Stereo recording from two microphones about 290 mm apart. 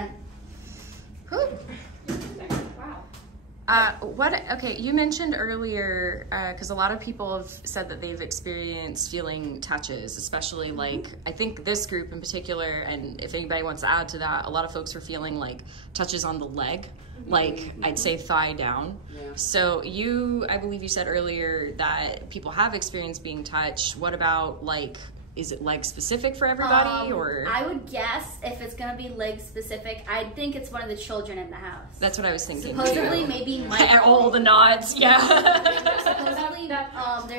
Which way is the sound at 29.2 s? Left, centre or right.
Centre.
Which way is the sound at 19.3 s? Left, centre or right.
Centre.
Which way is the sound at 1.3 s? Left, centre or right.
Centre.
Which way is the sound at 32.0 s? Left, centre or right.
Centre.